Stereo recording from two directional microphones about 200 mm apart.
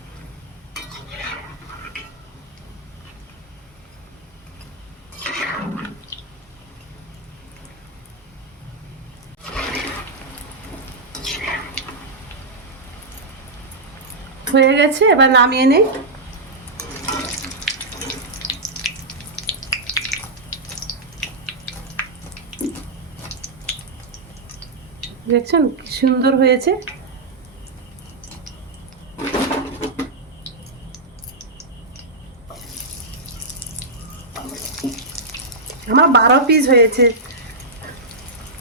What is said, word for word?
হয়ে গেছে, এবার নামিয়ে নেই। দেখছেন কি সুন্দর হয়েছে। আমার বারো পিস হয়েছে।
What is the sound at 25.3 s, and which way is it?
A woman's voice, 55° right (ahead or behind).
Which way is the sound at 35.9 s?
55° right (ahead or behind).